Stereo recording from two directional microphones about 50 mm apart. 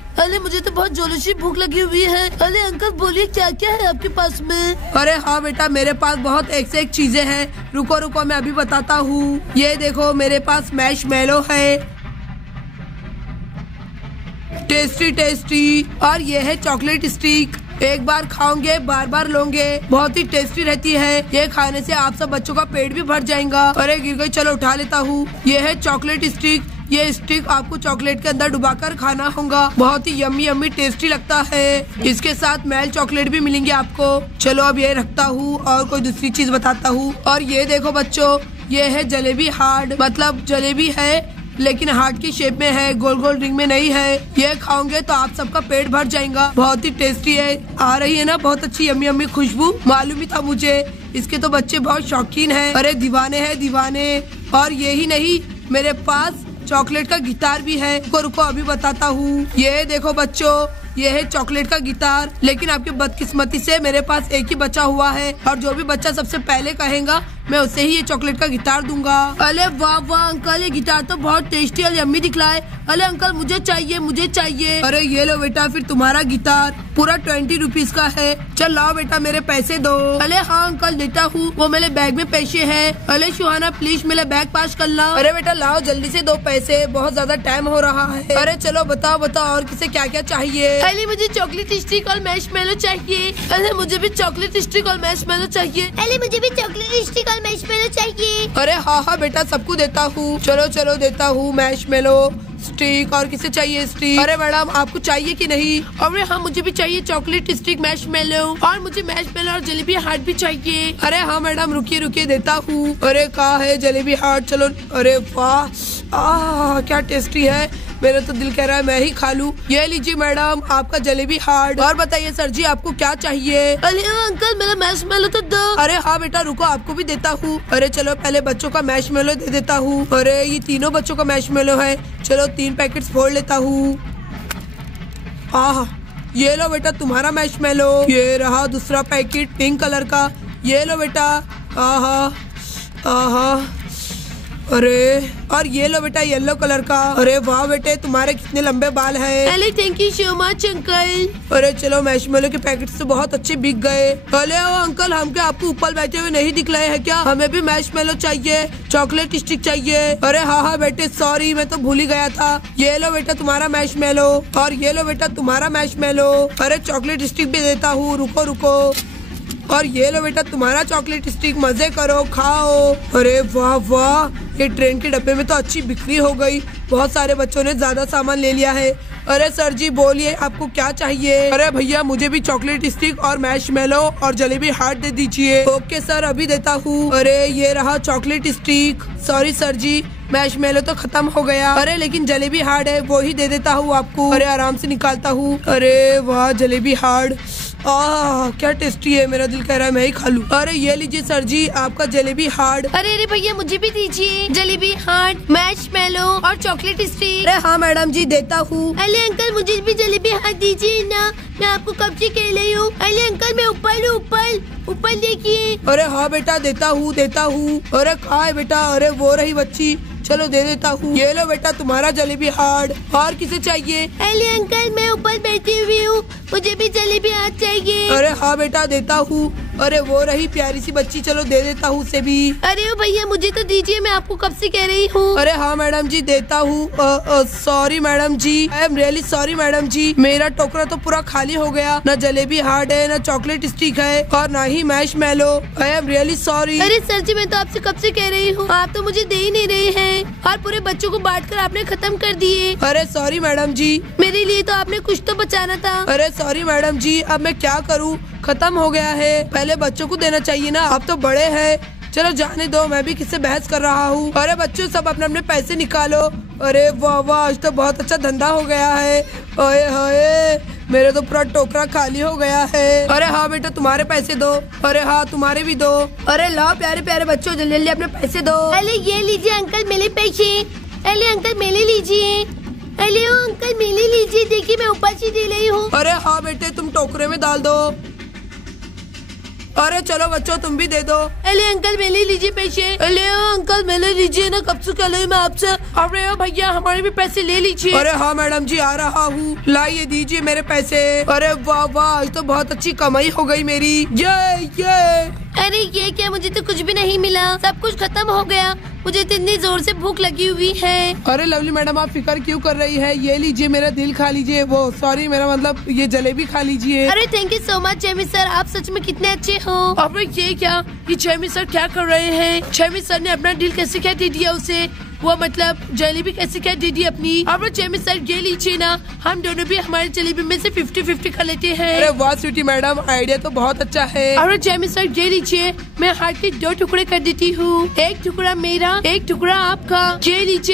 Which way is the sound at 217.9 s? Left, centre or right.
Left.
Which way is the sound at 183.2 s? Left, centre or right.
Centre.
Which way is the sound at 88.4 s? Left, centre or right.
Centre.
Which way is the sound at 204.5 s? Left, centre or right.
Centre.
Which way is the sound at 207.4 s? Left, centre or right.
Centre.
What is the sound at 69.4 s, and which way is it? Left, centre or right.
Speech, centre.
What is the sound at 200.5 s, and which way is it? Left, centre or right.
Speech, right.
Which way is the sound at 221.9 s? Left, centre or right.
Left.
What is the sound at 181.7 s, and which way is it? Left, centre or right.
Speech, centre.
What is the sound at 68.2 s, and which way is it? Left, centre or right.
Speech, centre.